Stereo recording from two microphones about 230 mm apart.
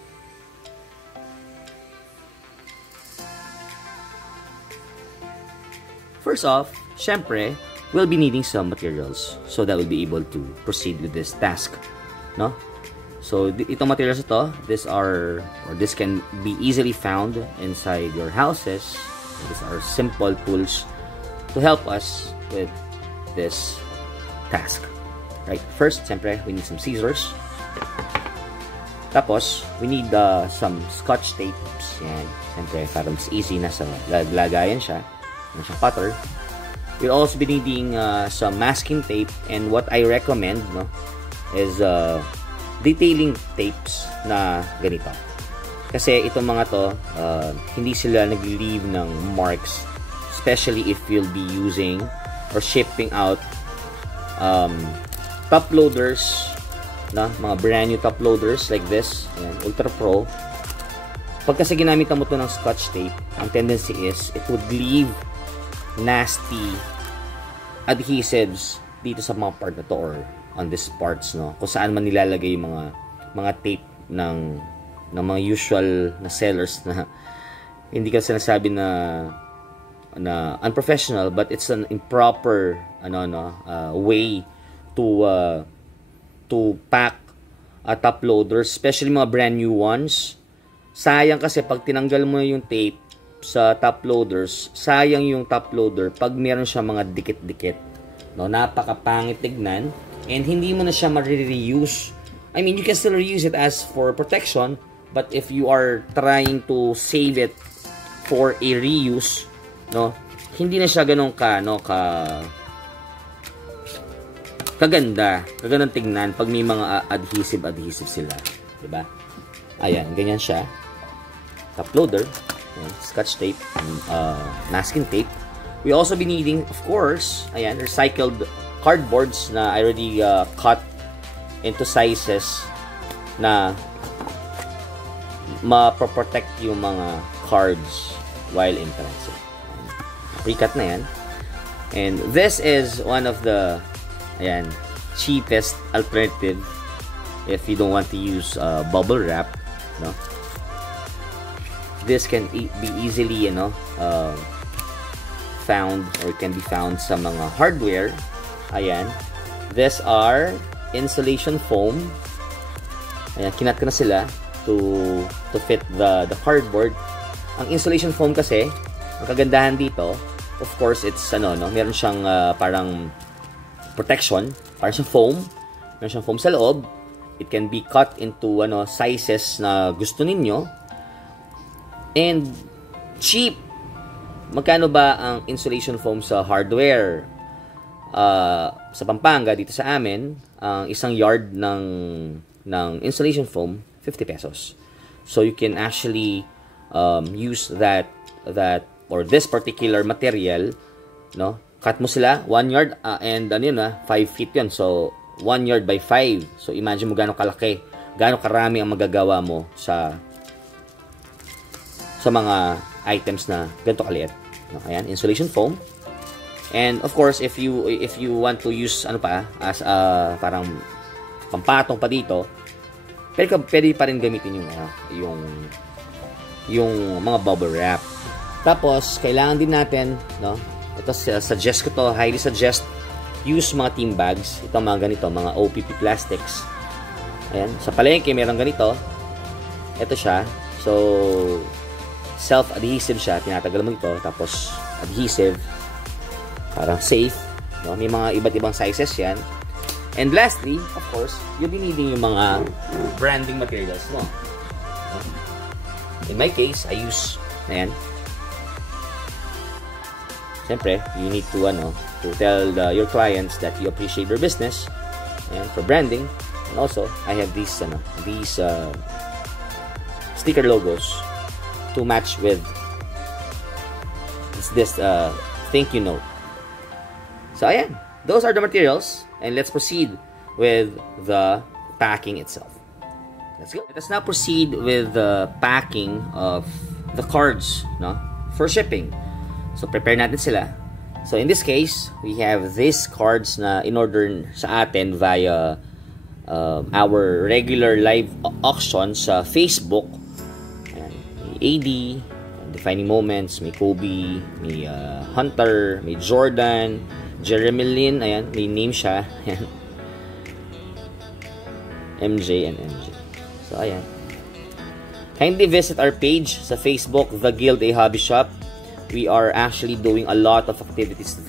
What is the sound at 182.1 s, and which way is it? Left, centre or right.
Speech, centre.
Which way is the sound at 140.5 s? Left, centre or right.
Centre.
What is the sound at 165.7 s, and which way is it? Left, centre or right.
Speech, centre.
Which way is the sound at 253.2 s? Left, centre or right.
Centre.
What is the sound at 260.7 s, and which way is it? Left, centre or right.
Speech, centre.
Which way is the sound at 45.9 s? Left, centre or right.
Centre.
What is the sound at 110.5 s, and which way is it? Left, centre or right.
Speech, centre.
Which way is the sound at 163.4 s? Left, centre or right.
Centre.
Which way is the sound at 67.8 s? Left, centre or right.
Centre.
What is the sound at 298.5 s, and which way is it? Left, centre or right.
Speech, centre.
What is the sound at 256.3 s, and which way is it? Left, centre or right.
Speech, centre.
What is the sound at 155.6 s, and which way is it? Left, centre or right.
Speech, centre.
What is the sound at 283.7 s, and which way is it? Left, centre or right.
Speech, centre.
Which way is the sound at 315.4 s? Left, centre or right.
Centre.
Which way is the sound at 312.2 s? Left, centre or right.
Centre.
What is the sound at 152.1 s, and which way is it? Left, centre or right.
Speech, centre.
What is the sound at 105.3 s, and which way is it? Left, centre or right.
Speech, right.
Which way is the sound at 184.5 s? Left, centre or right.
Centre.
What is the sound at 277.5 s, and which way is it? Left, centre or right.
Speech, centre.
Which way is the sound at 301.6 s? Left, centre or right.
Centre.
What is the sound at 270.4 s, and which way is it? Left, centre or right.
Speech, centre.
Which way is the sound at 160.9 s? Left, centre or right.
Centre.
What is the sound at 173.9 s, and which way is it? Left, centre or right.
Speech, centre.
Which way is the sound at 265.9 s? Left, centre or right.
Centre.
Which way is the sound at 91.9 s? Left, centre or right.
Centre.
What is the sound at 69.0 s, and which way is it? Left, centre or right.
Speech, centre.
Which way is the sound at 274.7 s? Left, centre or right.
Centre.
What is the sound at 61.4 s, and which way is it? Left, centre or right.
Speech, centre.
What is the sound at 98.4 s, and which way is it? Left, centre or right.
Speech, centre.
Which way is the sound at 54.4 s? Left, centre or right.
Centre.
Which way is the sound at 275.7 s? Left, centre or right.
Centre.